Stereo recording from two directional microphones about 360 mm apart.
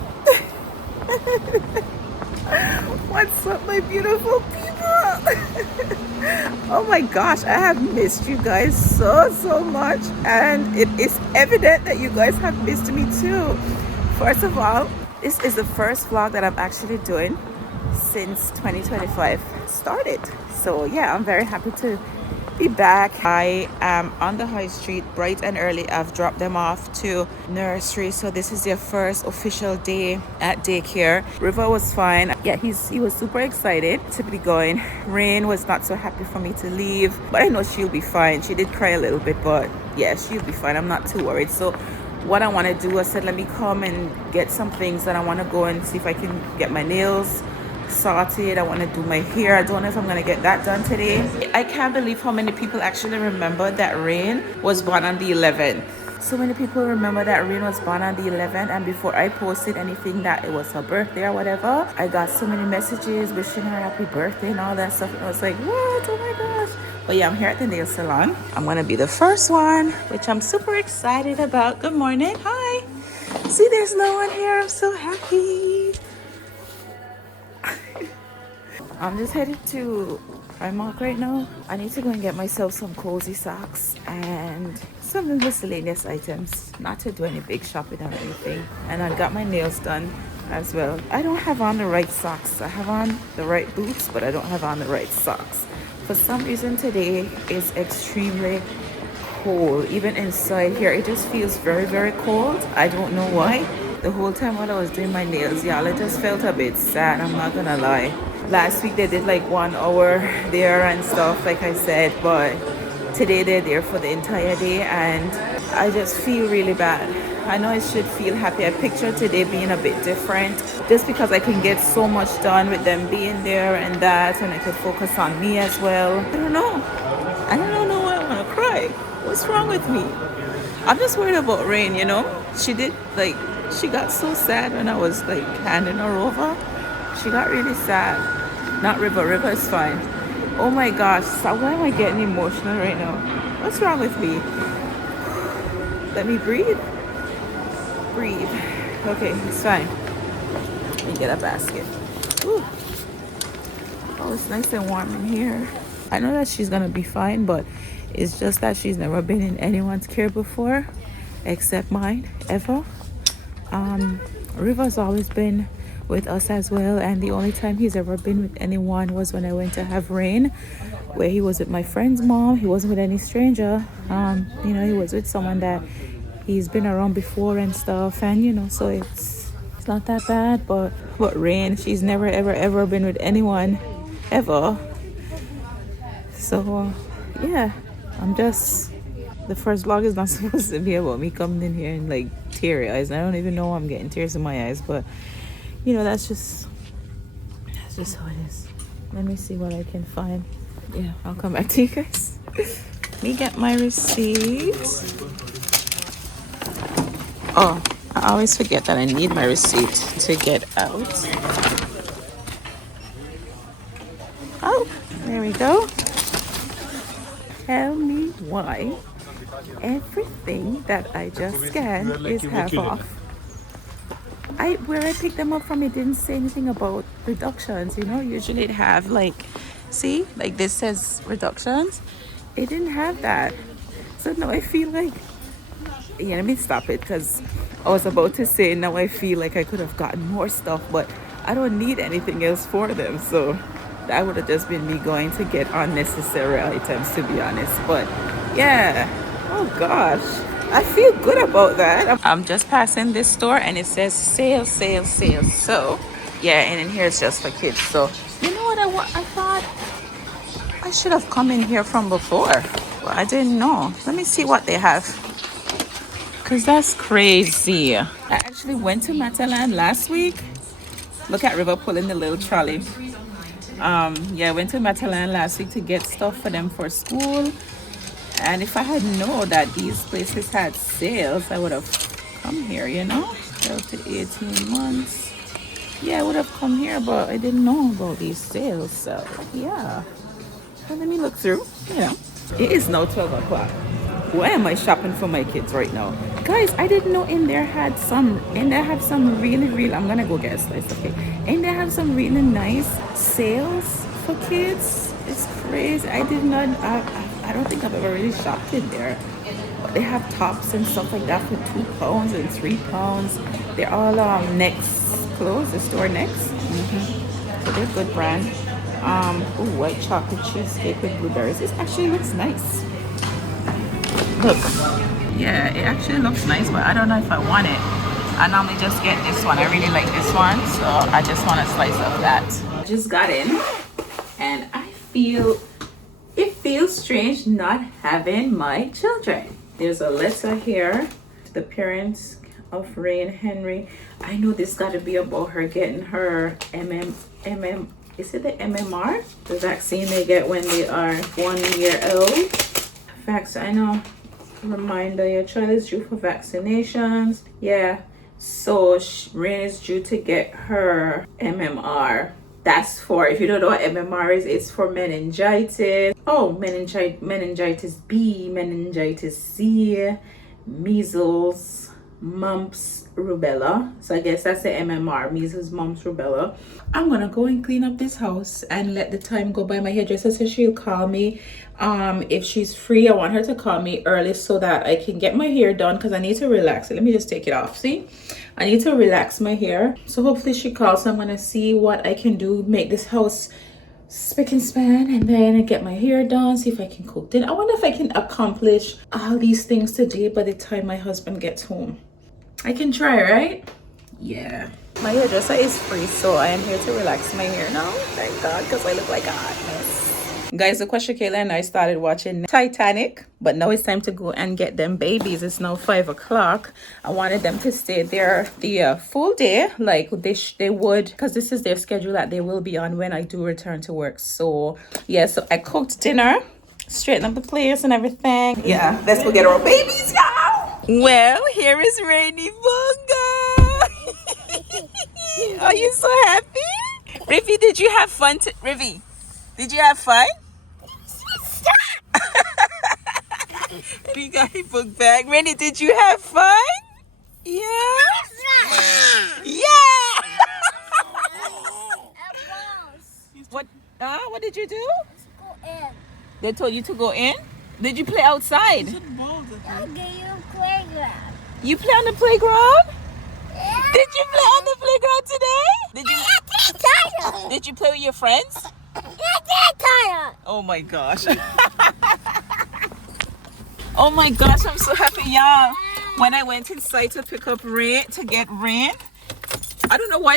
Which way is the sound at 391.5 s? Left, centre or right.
Centre.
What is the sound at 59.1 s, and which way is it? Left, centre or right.
Speech, centre.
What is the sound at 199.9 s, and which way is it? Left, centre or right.
Speech, centre.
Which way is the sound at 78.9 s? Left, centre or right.
Centre.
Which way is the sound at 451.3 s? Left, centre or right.
Centre.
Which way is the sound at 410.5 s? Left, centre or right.
Centre.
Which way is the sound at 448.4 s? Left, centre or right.
Centre.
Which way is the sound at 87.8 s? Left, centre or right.
Centre.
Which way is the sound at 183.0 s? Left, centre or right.
Centre.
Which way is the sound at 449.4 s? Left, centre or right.
Centre.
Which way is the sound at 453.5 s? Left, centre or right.
Centre.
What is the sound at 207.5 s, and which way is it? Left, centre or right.
Speech, centre.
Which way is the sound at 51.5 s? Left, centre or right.
Centre.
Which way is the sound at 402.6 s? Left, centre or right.
Centre.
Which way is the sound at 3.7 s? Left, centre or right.
Centre.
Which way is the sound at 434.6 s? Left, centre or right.
Centre.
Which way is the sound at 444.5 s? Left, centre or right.
Centre.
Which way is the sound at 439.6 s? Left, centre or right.
Centre.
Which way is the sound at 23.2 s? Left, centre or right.
Centre.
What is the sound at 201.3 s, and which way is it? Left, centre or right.
Speech, centre.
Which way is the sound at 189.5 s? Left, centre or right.
Centre.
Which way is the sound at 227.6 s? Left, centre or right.
Centre.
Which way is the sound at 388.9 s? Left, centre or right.
Centre.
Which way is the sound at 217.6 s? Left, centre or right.
Centre.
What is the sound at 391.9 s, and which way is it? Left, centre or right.
Speech, centre.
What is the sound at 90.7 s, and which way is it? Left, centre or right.
Speech, centre.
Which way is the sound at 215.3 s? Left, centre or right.
Centre.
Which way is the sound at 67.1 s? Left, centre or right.
Centre.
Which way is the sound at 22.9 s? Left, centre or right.
Centre.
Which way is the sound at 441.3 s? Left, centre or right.
Centre.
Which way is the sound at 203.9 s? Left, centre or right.
Centre.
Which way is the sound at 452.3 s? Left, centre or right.
Left.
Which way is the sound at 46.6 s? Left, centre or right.
Centre.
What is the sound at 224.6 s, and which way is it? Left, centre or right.
Speech, centre.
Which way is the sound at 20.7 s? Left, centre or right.
Centre.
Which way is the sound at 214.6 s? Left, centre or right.
Centre.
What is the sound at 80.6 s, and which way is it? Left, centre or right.
A woman's voice, centre.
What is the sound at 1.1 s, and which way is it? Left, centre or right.
Speech, centre.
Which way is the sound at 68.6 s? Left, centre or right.
Centre.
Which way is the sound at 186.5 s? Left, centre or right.
Centre.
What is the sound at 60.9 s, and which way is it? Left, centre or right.
A woman's voice, centre.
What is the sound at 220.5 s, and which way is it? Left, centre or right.
Speech, centre.